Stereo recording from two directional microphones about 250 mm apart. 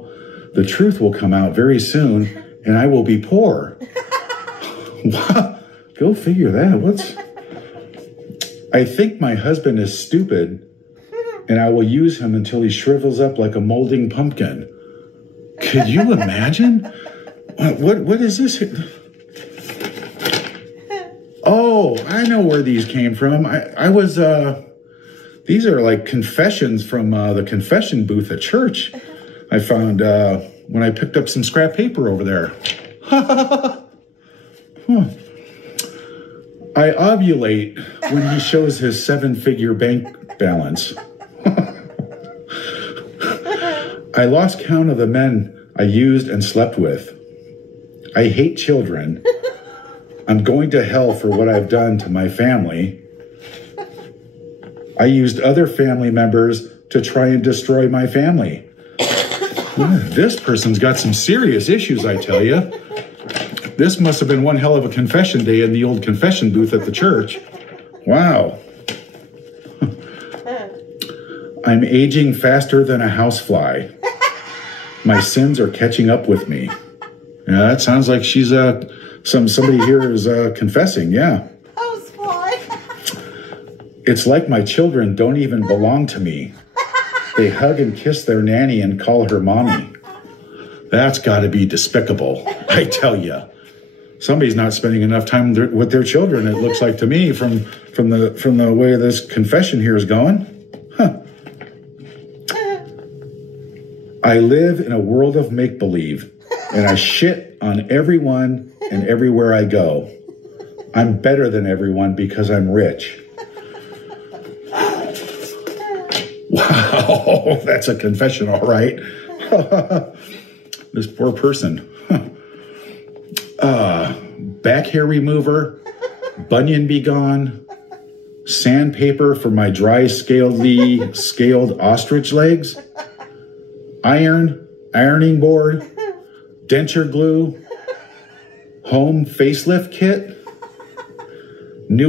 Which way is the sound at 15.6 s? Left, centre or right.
Left.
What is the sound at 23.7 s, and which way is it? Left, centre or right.
Speech, left.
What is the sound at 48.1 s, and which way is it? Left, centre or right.
Speech, left.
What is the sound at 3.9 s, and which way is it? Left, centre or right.
Laughter, centre.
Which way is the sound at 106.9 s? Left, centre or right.
Left.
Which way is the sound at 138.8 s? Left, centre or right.
Left.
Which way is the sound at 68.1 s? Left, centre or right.
Left.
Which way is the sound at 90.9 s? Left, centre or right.
Left.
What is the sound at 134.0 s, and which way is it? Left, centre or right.
Speech, left.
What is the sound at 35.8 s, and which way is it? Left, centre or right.
Tick-tock, left.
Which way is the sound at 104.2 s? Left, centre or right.
Left.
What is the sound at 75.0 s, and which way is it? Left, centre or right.
Speech, left.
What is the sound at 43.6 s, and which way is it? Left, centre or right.
Speech, left.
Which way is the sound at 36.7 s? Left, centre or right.
Left.